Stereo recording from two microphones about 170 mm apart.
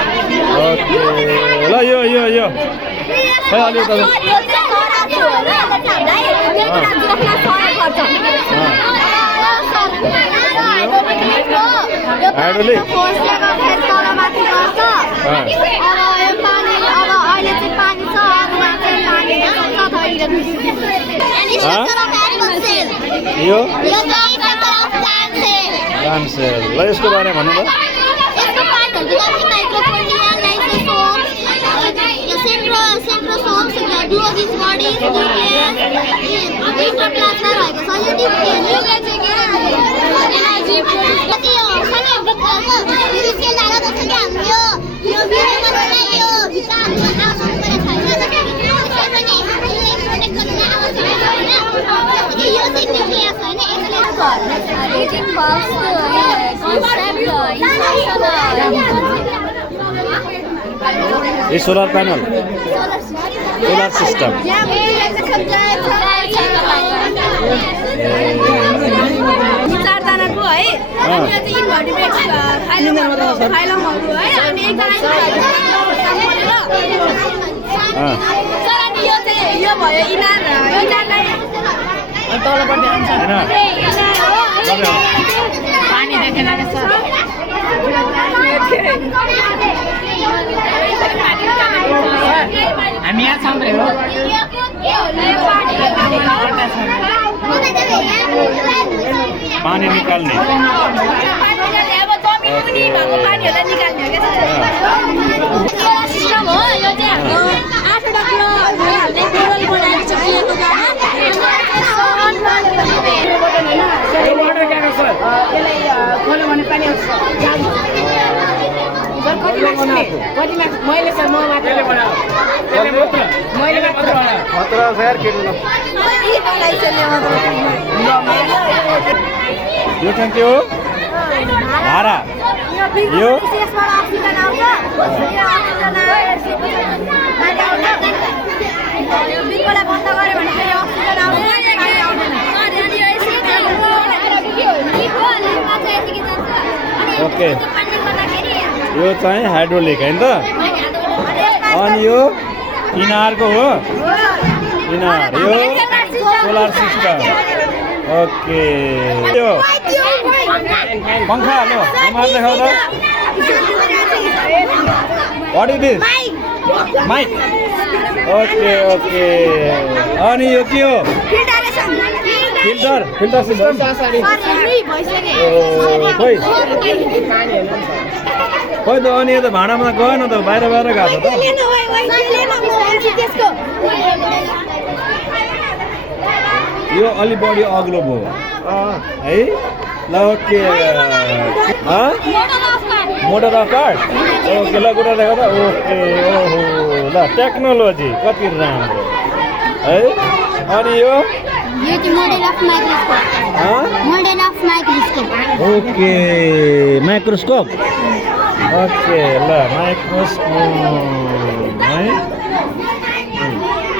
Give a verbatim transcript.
okay ल यो यो यो खै अलि उता हाइड्रोलिक यो लान्सेल ल यसको बारेमा भन्नु त ये सोलर पैनल सोलर सिस्टम चारजनाको है अनि यो चाहिँ इन्भर्टिब्रेट फाइलमहरु फाइलमहरु है अनि एकजना सर अनि यो चाहिँ यो भयो इनार यो चारलाई तलपट्टि आन्छ पानी देखेन सर हामी यहाँ छौँ रे हो पानी निकाल्ने अब जमिन पनि भएको पानीहरुलाई निकाल्ने हो के सिस्टम हो यो चाहिँ हाम्रो आठवटा कुराहरुले हामीले मोडल बनाएको छ किएको खोलो भने पानी आउँछ सर कति मार्क्स कति मार्क्स मैले सर म मात्र बनाऊ मैले मात्र मैले मात्र खतरा छ यार केटु ल यी बनाइ चले मात्र यो चाहिँ के हो धारा यो यसबाट अक्सिजन आउँछ यो अक्सिजन आएर पानी आउँछ यो बिलकुलै बन्द गरे भने फेरि अक्सिजन आउँदैन पानी आउँदैन सर अनि यो यसले ओके यो चाहिँ हाइड्रोलिक हैन त अनि यो इनारको हो इनार यो सोलर सिस्टम ओके यो पंखा लो हमार देखाउ त what is this mic okay okay अनि यो के हो फिल्टर फिल्टर सिस्टम खोइ खोइ त अनि यो त भाँडामा गएन त बाहिर बाहिर गएको त यो अलि बढी अग्लो भयो है ल okay motor of card okay ल गुडा देखा त ओके ओहो ल टेक्नोलोजी कति राम्रो है अनि यो यो चाहिँ मोडल अफ माइक्रोस्कोप ह model of microscope okay microscope okay ल माइक्रोस्कोप है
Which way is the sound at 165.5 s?
Centre (ahead or behind).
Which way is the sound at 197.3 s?
10° left (ahead or behind).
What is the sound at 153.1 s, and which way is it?
Speech, 5° left (ahead or behind).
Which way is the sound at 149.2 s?
5° left (ahead or behind).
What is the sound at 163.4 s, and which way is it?
Chatter, 50° left (ahead or behind).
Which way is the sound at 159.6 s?
20° right (ahead or behind).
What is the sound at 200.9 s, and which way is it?
Speech, 5° left (ahead or behind).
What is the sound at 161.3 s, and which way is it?
Speech, 5° right (ahead or behind).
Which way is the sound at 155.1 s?
5° right (ahead or behind).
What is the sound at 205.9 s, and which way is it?
Speech, 15° left (ahead or behind).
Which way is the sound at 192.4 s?
30° left (ahead or behind).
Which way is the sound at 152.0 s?
20° left (ahead or behind).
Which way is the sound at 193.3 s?
10° left (ahead or behind).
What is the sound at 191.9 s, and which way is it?
Speech, 10° left (ahead or behind).